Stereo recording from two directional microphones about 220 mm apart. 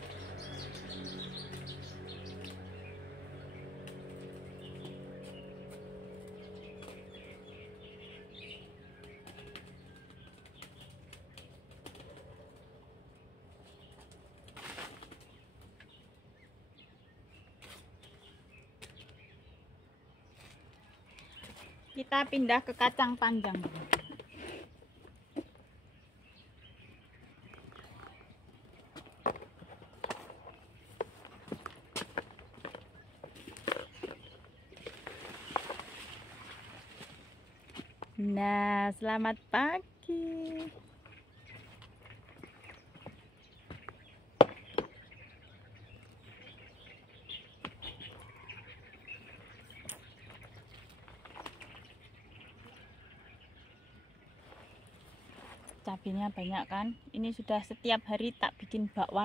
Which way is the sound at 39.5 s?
5° left (ahead or behind).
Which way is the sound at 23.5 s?
35° left (ahead or behind).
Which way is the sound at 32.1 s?
25° left (ahead or behind).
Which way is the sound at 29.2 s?
40° left (ahead or behind).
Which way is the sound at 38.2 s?
Centre (ahead or behind).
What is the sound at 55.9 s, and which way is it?
Speech, centre (ahead or behind).